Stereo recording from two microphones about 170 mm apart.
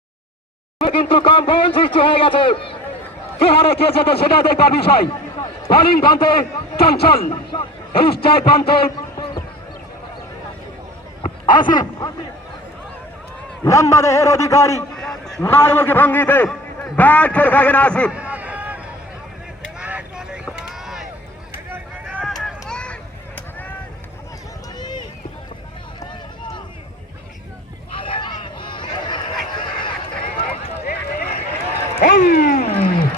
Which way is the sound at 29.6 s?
30° left (ahead or behind).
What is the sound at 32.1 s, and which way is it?
Speech, 55° left (ahead or behind).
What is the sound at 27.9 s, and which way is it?
Chatter, 30° left (ahead or behind).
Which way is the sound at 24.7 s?
25° left (ahead or behind).